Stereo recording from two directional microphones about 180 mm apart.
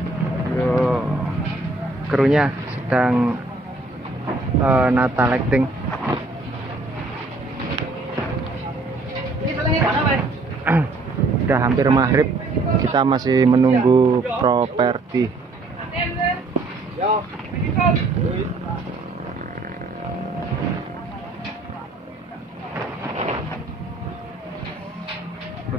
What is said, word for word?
Yo, krunya sedang uh, nata lighting. Udah hampir maghrib, kita masih menunggu properti.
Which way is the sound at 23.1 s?
35° right (ahead or behind).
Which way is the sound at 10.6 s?
10° right (ahead or behind).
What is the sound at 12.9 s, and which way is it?
Speech, 25° right (ahead or behind).